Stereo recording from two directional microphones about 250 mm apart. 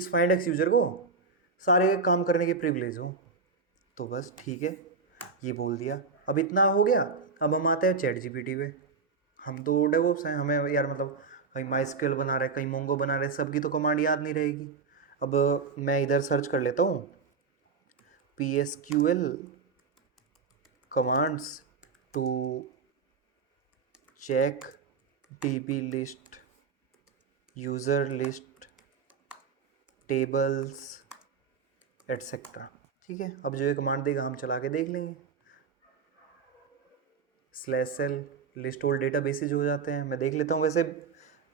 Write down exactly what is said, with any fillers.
Find x user को सारे काम करने के प्रिविलेज हो। तो बस ठीक है, ये बोल दिया। अब इतना हो गया, अब हम आते हैं चैट जीपीटी पे। हम तो डेवऑप्स हैं, हमें यार मतलब कहीं माइस्क्यूएल बना रहे, कहीं मोंगो बना रहे, सबकी तो कमांड याद नहीं रहेगी। अब मैं इधर सर्च कर लेता हूँ P S Q L commands to check dB list, user list, tables etcetera. ठीक है, अब जो ये कमांड देगा हम चला के देख लेंगे। Slash cell list all data basis हो जाते हैं। मैं देख लेता हूँ, वैसे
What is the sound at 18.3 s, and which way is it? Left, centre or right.
Speech, left.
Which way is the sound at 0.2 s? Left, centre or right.
Left.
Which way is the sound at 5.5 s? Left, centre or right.
Left.